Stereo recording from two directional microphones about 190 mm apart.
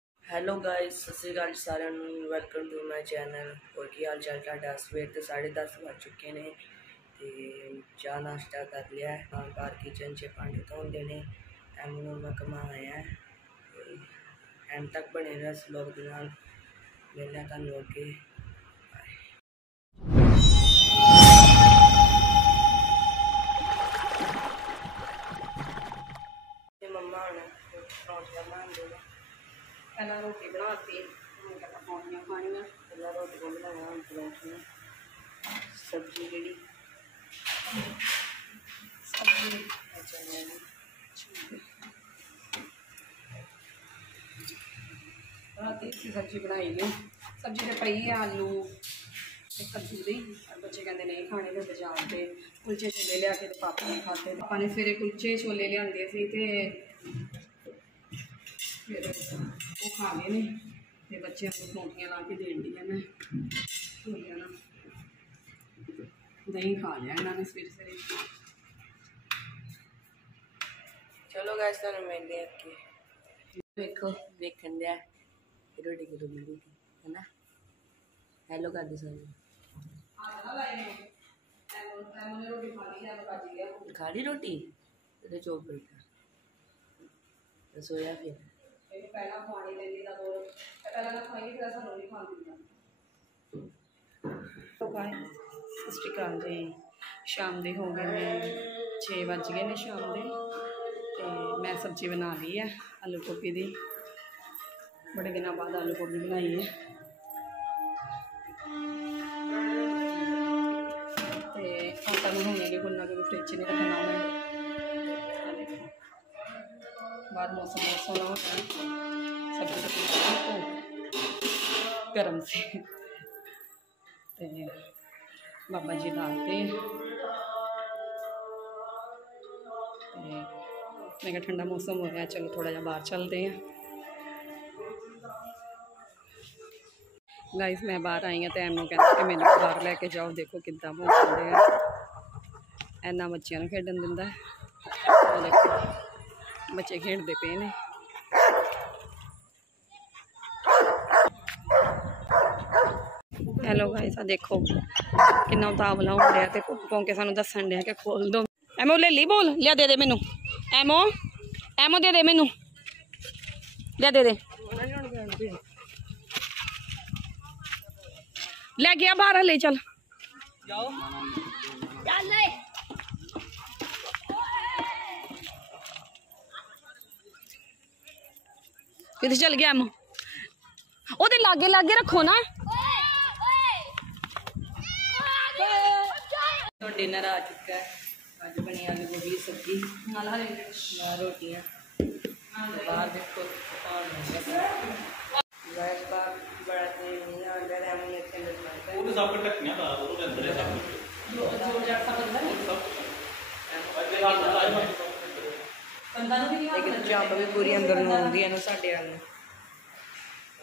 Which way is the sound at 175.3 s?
30° left (ahead or behind).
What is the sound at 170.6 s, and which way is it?
Speech, 15° left (ahead or behind).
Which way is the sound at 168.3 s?
5° left (ahead or behind).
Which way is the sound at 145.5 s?
35° right (ahead or behind).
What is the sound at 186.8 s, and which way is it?
Speech, 5° left (ahead or behind).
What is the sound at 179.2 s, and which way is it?
A woman's voice, 15° left (ahead or behind).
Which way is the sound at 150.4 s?
30° right (ahead or behind).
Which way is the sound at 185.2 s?
30° right (ahead or behind).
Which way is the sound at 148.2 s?
35° right (ahead or behind).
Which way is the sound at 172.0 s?
35° right (ahead or behind).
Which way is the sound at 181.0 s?
15° left (ahead or behind).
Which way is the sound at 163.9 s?
10° left (ahead or behind).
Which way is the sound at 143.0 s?
5° left (ahead or behind).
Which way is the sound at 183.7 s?
25° right (ahead or behind).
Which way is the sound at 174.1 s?
5° right (ahead or behind).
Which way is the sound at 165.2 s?
20° right (ahead or behind).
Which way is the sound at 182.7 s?
30° right (ahead or behind).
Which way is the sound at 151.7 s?
40° right (ahead or behind).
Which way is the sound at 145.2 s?
15° right (ahead or behind).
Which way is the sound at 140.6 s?
Centre (ahead or behind).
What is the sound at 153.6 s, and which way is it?
Speech, 5° left (ahead or behind).